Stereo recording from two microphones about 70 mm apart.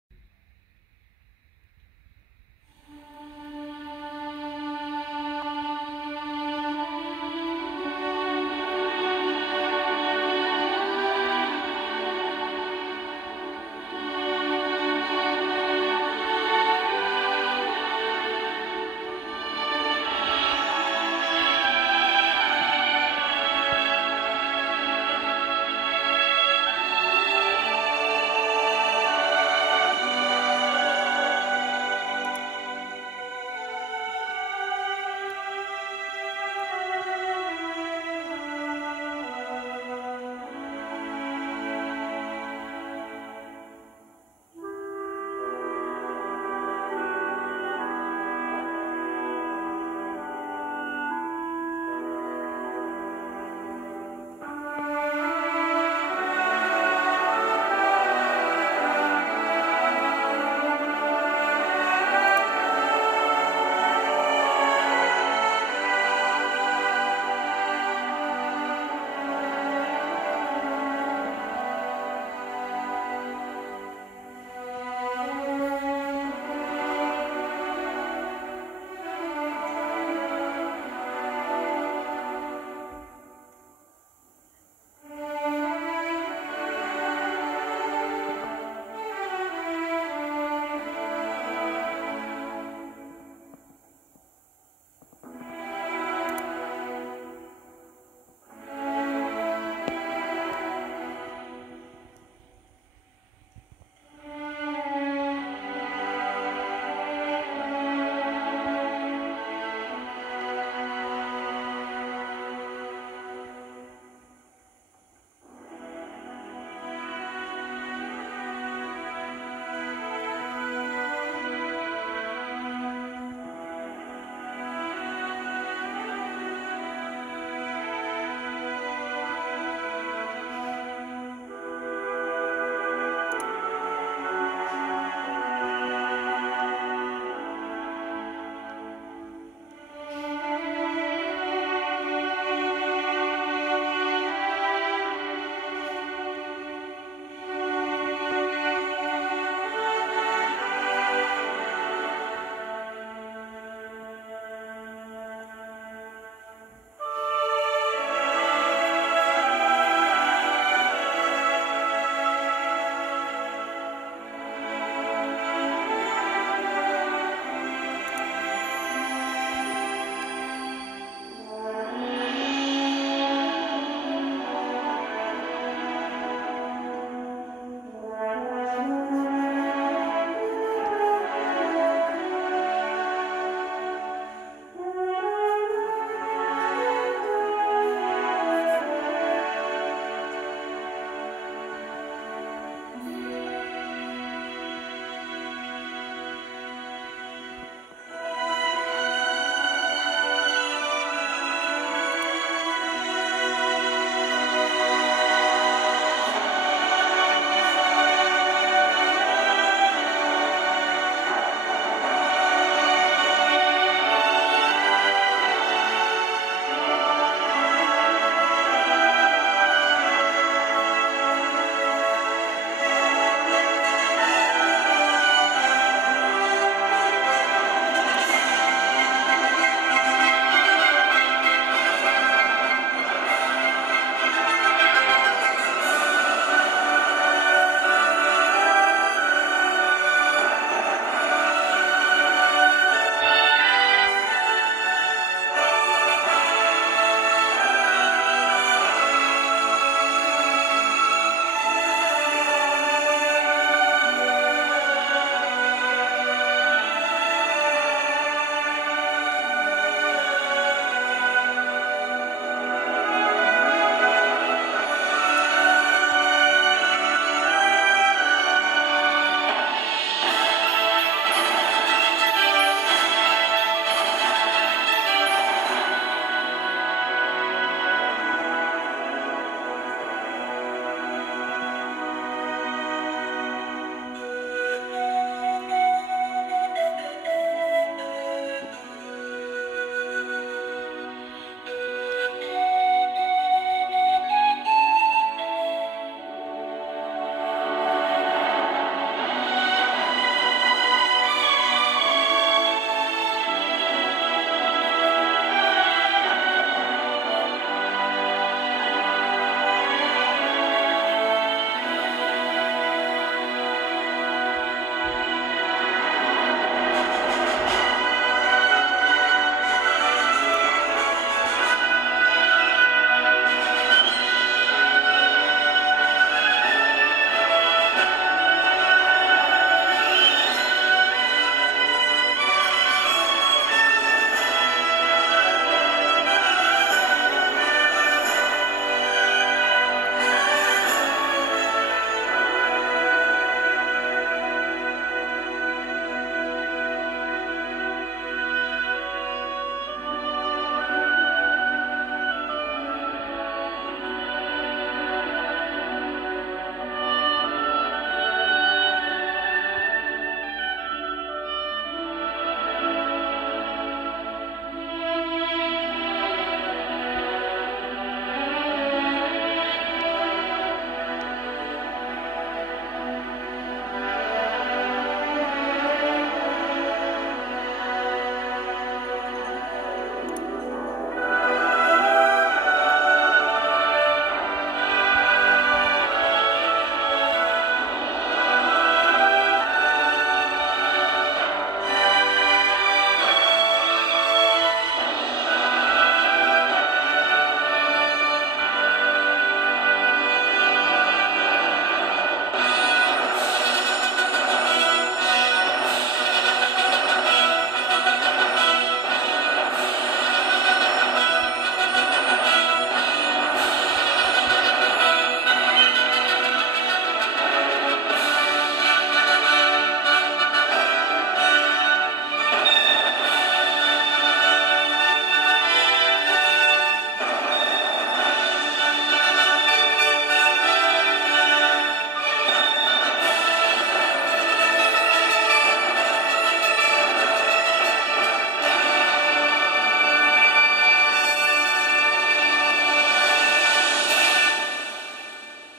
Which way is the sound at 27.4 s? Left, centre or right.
Left.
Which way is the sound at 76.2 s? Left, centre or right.
Left.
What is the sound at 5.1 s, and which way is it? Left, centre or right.
Music, right.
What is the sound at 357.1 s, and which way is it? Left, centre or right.
Music, left.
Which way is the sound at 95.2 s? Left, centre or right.
Centre.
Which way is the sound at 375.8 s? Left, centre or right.
Left.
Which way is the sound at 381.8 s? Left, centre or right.
Left.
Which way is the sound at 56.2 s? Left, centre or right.
Left.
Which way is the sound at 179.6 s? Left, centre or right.
Centre.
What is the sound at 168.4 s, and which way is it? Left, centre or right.
Music, left.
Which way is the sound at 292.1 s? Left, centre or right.
Left.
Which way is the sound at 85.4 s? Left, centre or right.
Centre.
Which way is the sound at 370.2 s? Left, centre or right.
Left.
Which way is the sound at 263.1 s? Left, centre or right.
Left.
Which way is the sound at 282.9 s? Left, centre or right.
Left.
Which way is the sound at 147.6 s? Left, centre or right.
Left.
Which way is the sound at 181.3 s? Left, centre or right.
Left.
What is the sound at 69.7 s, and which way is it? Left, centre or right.
Music, centre.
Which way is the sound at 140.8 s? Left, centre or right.
Centre.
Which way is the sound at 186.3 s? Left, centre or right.
Left.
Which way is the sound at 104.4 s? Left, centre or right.
Left.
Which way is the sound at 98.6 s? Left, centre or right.
Centre.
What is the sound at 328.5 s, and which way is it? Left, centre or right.
Music, left.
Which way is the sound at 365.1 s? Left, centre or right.
Left.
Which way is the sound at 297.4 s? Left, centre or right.
Left.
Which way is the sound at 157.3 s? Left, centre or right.
Centre.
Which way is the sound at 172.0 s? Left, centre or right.
Left.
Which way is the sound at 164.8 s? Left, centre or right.
Centre.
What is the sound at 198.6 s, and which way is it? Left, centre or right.
Music, left.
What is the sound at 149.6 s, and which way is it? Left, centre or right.
Music, left.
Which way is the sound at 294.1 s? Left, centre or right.
Left.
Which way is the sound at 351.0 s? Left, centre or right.
Left.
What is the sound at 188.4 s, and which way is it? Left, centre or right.
Music, centre.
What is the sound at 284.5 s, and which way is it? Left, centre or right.
Music, left.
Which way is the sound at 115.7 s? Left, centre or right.
Left.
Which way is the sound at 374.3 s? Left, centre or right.
Left.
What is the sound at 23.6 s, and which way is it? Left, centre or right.
Music, left.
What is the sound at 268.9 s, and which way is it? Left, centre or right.
Music, left.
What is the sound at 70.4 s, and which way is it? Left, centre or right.
Music, centre.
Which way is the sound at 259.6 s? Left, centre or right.
Left.